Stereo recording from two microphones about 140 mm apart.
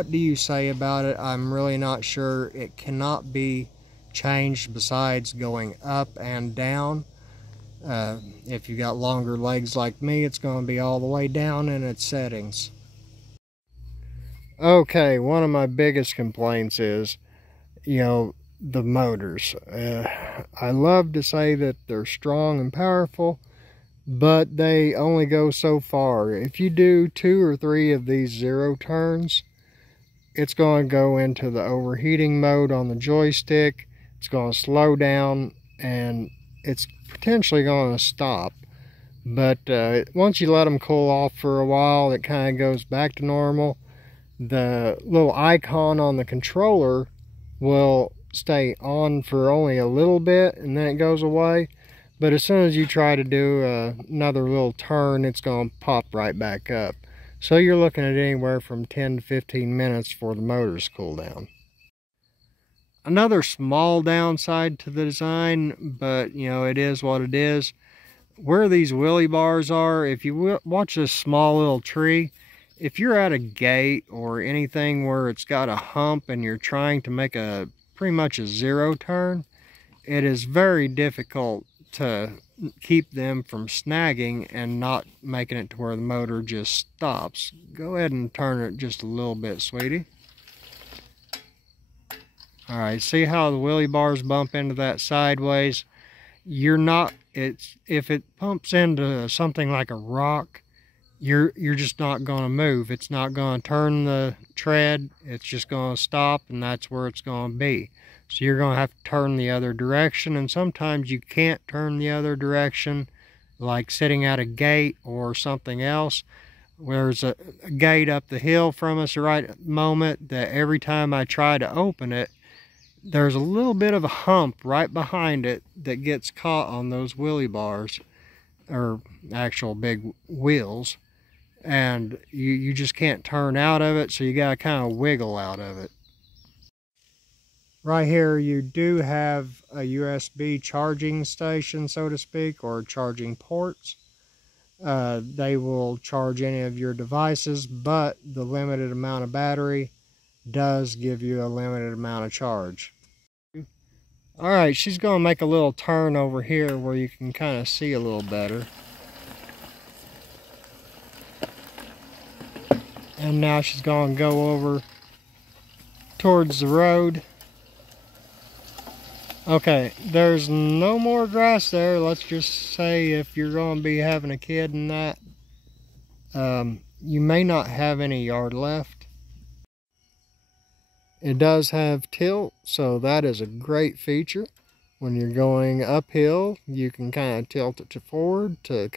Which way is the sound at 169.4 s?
5° right (ahead or behind).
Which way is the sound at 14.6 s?
5° right (ahead or behind).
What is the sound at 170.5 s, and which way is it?
Speech, 5° left (ahead or behind).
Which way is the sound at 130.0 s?
Centre (ahead or behind).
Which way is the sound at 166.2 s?
5° right (ahead or behind).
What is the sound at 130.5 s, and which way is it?
Speech, 10° right (ahead or behind).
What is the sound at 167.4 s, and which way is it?
Vehicle, 20° right (ahead or behind).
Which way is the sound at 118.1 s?
15° right (ahead or behind).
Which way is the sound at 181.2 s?
Centre (ahead or behind).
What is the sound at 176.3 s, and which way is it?
Speech, 10° right (ahead or behind).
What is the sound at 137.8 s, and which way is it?
Speech, 15° right (ahead or behind).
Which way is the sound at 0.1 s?
40° right (ahead or behind).